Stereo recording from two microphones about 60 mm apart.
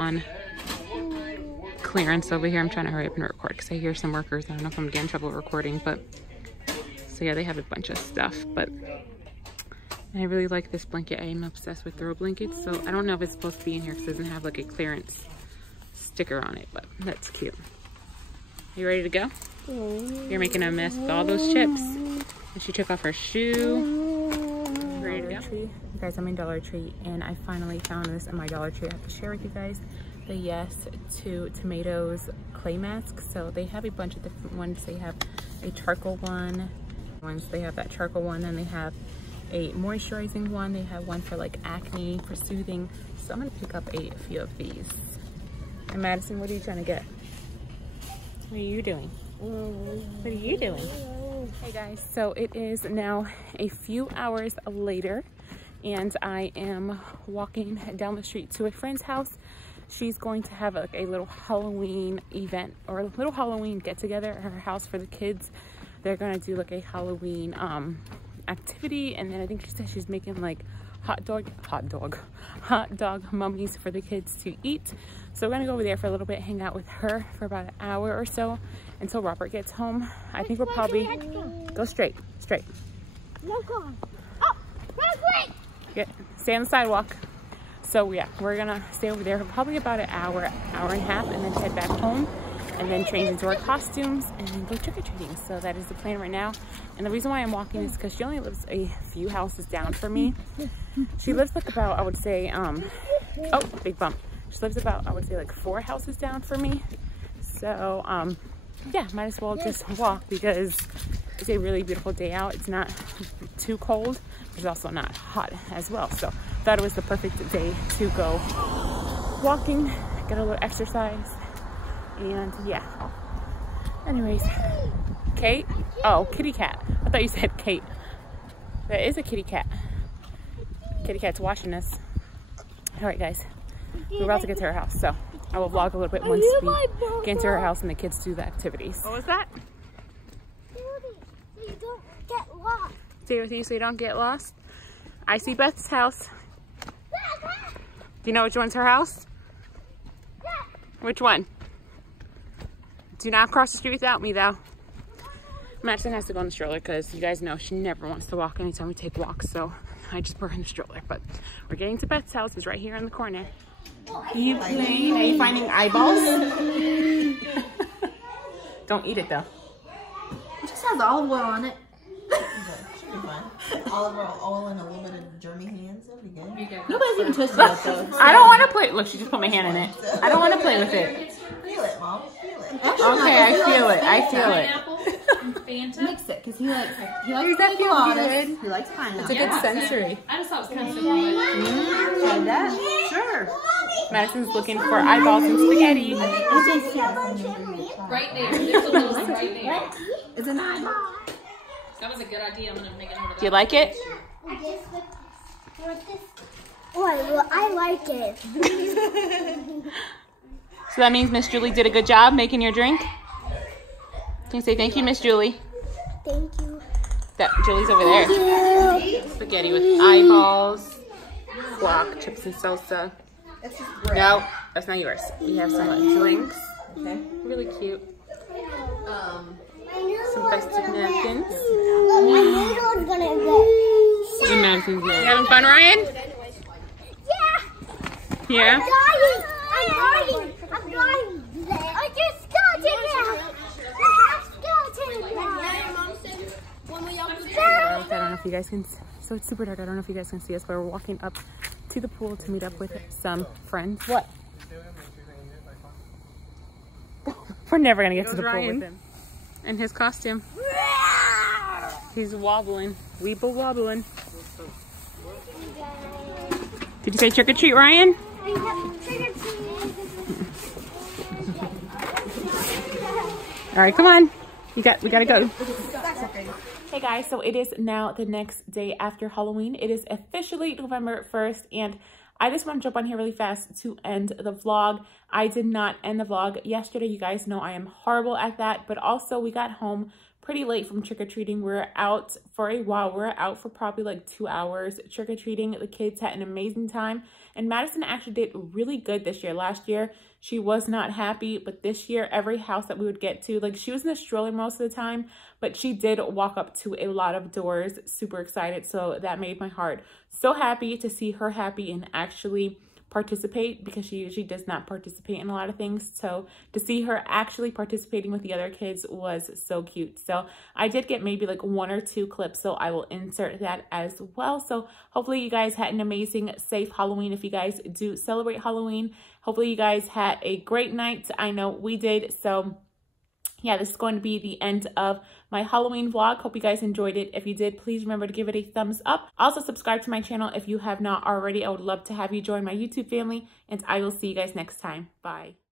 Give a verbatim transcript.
on clearance over here. I'm trying to hurry up and record because I hear some workers. I don't know if I'm getting in trouble recording, but so yeah, they have a bunch of stuff. But I really like this blanket. I am obsessed with throw blankets, so I don't know if it's supposed to be in here because it doesn't have like a clearance sticker on it, but that's cute. You ready to go? You're making a mess with all those chips. And she took off her shoe. Ready to go? You guys, I'm in Dollar Tree, and I finally found this in my Dollar Tree. I have to share with you guys the Yes to Tomatoes clay masks. So they have a bunch of different ones. They have a charcoal one. Ones they have that charcoal one, and they have a moisturizing one. They have one for like acne, for soothing. So I'm gonna pick up a few of these. And Madison, what are you trying to get? What are you doing? What are you doing? Hey guys, so it is now a few hours later, and I am walking down the street to a friend's house. She's going to have like a little Halloween event, or a little Halloween get together at her house for the kids. They're gonna do like a Halloween um activity, and then I think she said she's making like hot dog hot dog hot dog mummies for the kids to eat. So we're gonna go over there for a little bit, hang out with her for about an hour or so until Robert gets home. I think we'll probably go straight straight no go oh, Get, stay on the sidewalk. So yeah, we're gonna stay over there for probably about an hour hour and a half, and then head back home, and then change into our costumes and then go trick-or-treating. So that is the plan right now. And the reason why I'm walking is because she only lives a few houses down from me. She lives like about, I would say, um, oh, big bump. She lives about, I would say, like four houses down from me. So, um, yeah, might as well just walk because it's a really beautiful day out. It's not too cold, but it's also not hot as well. So I thought it was the perfect day to go walking, get a little exercise. And yeah, anyways, Kate, oh, kitty cat. I thought you said Kate. That is a kitty cat. Kitty cat's watching us. All right, guys, we're about to get to her house, so I will vlog a little bit once we get into her house and the kids do the activities. What was that? Stay with you so you don't get lost. Stay with you so you don't get lost. I see Beth's house. Do you know which one's her house? Which one? Do not cross the street without me, though. Madison has to go in the stroller because you guys know she never wants to walk anytime we take walks, so I just put her in the stroller. But we're getting to Beth's house. It's right here in the corner. Are you playing? Are you finding eyeballs? Don't eat it, though. It just has olive oil on it. Should be fun. Olive oil in a little bit of Germy hands. Nobody's even twisted it though. I don't want to play. Look, she just put my hand in it. I don't want to play with it. Feel it, Mom. Feel it. Okay, I feel it. I feel it. Fanta. Mix it, because he likes he likes that feel good. He likes pineapple. It's a good yeah, sensory. I just thought it was kind of simple. Mm, try that? Sure. Madison's looking for eyeballs and spaghetti. Right there. There's a little right there. It's an eyeball. That was a good idea. I'm gonna make it. Do you like it? Oh, I, I like it. So that means Miss Julie did a good job making your drink? Can you say thank you, Miss Julie? Thank you. That Julie's over there. Thank you. Spaghetti with eyeballs, guac, chips, and salsa. That's just bread. No, that's not yours. We have some like, drinks. Okay. Really cute. Um, some festive napkins. And Madison's there. You having fun, Ryan? Yeah. Yeah? I'm dying. I'm dying. I'm dying. I just got it now. I don't know if you guys can, so it's super dark. I don't know if you guys can see us, but we're walking up to the pool to meet up with some friends. What? We're never gonna get to the pool with him. In his costume. He's wobbling. Weeble wobbling. Did you say trick or treat, Ryan? Trick or treat. All right, come on. You got, we gotta go. Hey guys, so it is now the next day after Halloween. It is officially November first, and I just want to jump on here really fast to end the vlog. I did not end the vlog yesterday. You guys know I am horrible at that, but also we got home pretty late from trick-or-treating. We were out for a while. We were out for probably like two hours trick-or-treating. The kids had an amazing time, and Madison actually did really good this year. Last year, she was not happy, but this year, every house that we would get to, like she was in a stroller most of the time, but she did walk up to a lot of doors, super excited. So that made my heart so happy to see her happy and actually participate, because she usually does not participate in a lot of things. So to see her actually participating with the other kids was so cute. So I did get maybe like one or two clips, so I will insert that as well. So hopefully you guys had an amazing, safe Halloween. If you guys do celebrate Halloween, hopefully you guys had a great night. I know we did. So yeah, this is going to be the end of my Halloween vlog. Hope you guys enjoyed it. If you did, please remember to give it a thumbs up. Also, subscribe to my channel if you have not already. I would love to have you join my YouTube family, and I will see you guys next time. Bye.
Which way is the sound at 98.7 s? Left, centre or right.
Right.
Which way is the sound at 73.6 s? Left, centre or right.
Right.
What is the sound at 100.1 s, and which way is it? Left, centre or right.
Speech, right.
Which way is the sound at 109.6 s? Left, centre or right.
Right.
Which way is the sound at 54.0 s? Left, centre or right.
Centre.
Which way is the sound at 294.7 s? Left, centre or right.
Centre.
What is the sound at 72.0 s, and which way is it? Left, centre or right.
A woman's voice, right.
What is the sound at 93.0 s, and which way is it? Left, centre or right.
Speech, right.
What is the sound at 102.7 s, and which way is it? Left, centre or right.
Speech, right.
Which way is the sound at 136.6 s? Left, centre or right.
Right.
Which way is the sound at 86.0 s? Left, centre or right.
Right.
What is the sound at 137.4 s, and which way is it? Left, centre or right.
Speech, centre.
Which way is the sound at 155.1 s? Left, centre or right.
Left.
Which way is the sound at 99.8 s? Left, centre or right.
Centre.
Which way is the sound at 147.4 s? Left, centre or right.
Left.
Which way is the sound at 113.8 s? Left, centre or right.
Right.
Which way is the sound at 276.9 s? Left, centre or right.
Right.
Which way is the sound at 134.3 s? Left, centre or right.
Right.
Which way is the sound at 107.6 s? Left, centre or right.
Right.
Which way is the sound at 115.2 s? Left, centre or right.
Right.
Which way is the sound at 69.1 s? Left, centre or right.
Right.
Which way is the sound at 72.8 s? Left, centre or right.
Centre.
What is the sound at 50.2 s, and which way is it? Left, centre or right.
Speech, left.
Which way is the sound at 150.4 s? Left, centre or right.
Left.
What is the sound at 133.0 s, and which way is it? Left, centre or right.
Speech, right.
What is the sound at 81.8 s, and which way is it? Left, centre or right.
A woman's voice, right.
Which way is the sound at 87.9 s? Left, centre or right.
Centre.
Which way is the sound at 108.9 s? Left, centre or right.
Centre.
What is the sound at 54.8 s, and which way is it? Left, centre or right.
A woman's voice, right.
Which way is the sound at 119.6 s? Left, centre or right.
Right.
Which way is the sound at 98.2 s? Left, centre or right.
Centre.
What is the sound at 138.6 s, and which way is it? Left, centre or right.
Speech, right.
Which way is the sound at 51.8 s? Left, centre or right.
Right.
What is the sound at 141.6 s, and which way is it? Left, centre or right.
Speech, left.